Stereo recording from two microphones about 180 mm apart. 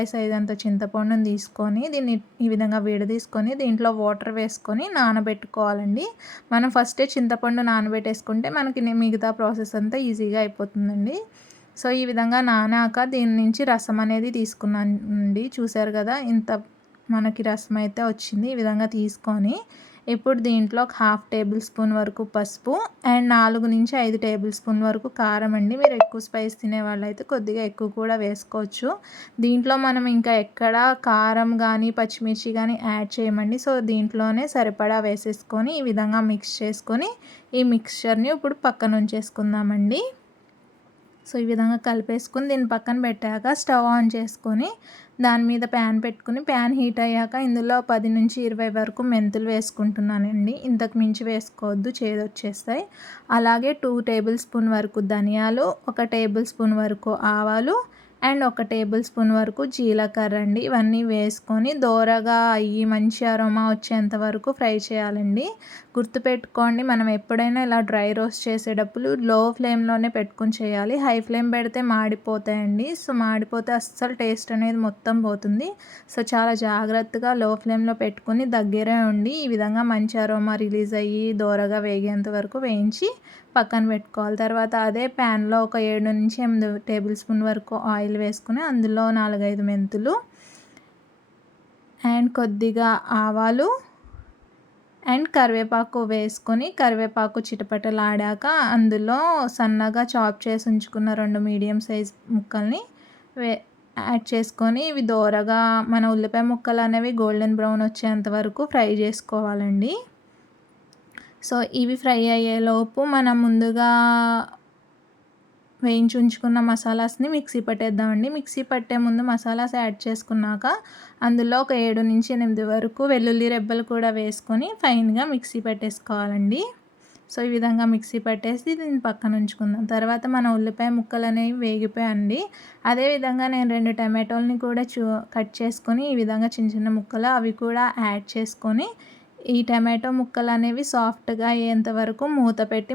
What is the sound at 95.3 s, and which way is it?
A woman's voice, 20° left (ahead or behind).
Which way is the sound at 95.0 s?
20° left (ahead or behind).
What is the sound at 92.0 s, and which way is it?
A woman's voice, 20° left (ahead or behind).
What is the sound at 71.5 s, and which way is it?
Speech, 15° left (ahead or behind).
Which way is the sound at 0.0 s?
20° left (ahead or behind).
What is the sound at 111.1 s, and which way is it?
A woman's voice, 20° left (ahead or behind).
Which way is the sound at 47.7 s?
15° left (ahead or behind).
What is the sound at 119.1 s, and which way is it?
A woman's voice, 20° left (ahead or behind).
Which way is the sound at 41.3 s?
20° left (ahead or behind).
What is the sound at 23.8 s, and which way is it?
A woman's voice, 20° left (ahead or behind).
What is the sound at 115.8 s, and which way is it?
A woman's voice, 20° left (ahead or behind).